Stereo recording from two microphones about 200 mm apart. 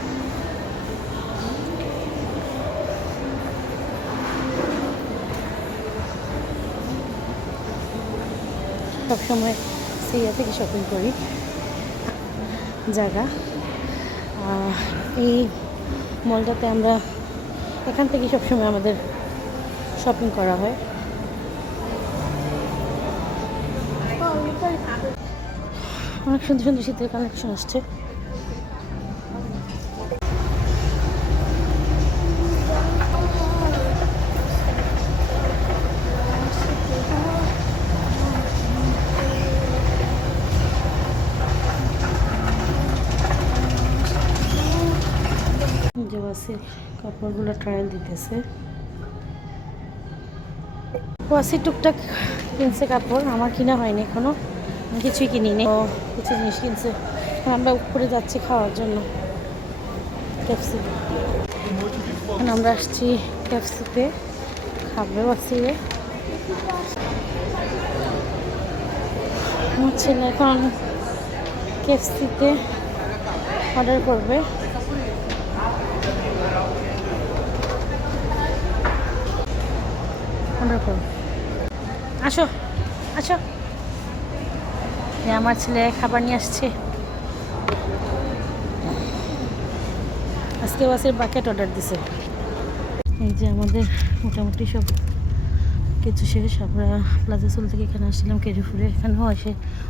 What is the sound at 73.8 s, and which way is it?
A woman's voice, 20° left (ahead or behind).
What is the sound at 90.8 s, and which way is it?
A woman's voice, centre (ahead or behind).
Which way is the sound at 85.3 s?
5° right (ahead or behind).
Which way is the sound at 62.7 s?
10° left (ahead or behind).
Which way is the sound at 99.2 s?
10° left (ahead or behind).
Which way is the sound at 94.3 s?
10° left (ahead or behind).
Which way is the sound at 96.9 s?
5° left (ahead or behind).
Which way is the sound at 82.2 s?
5° left (ahead or behind).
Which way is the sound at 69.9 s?
30° left (ahead or behind).